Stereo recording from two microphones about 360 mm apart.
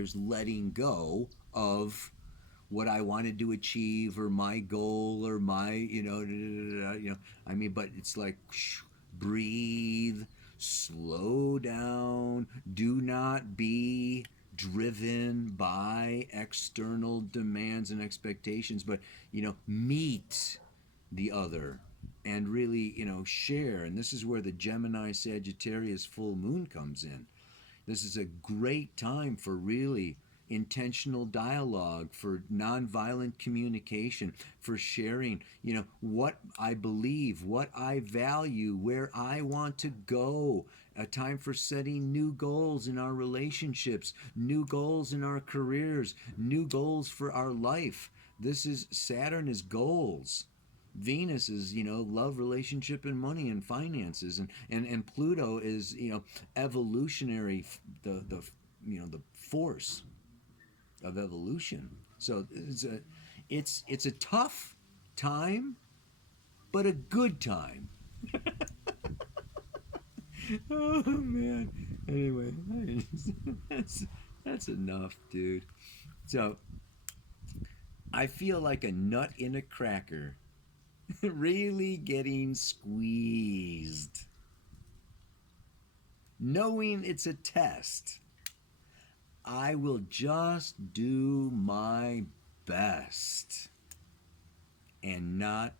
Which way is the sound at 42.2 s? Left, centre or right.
Left.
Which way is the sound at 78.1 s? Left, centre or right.
Centre.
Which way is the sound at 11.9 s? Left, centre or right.
Left.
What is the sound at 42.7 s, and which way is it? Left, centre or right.
Speech, centre.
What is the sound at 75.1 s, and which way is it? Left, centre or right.
Speech, centre.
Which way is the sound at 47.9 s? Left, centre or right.
Centre.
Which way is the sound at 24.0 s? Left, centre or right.
Centre.